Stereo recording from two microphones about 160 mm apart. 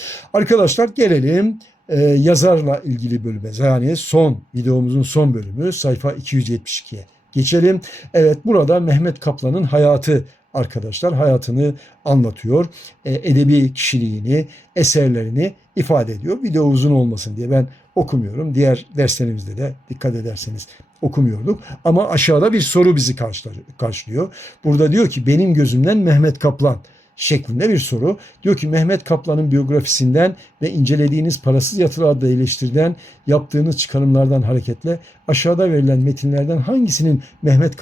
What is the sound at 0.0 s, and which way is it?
Speech, 15° left (ahead or behind).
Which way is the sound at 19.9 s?
15° left (ahead or behind).